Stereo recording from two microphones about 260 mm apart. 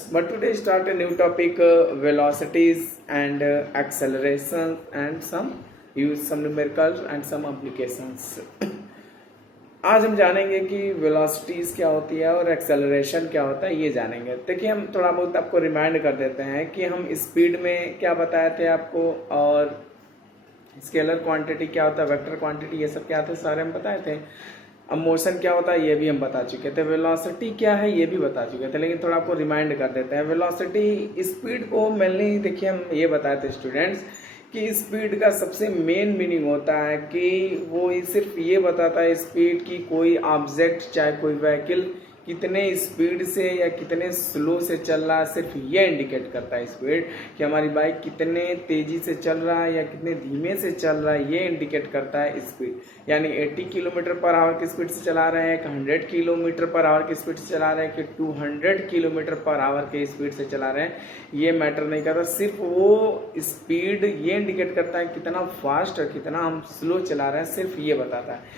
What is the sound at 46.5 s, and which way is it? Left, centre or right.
A man's voice, centre.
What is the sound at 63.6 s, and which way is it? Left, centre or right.
A man's voice, centre.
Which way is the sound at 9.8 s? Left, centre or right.
Centre.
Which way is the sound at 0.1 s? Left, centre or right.
Centre.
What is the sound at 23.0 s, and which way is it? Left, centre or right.
Speech, centre.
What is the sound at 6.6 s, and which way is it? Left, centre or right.
Speech, centre.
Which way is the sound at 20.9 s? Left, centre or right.
Centre.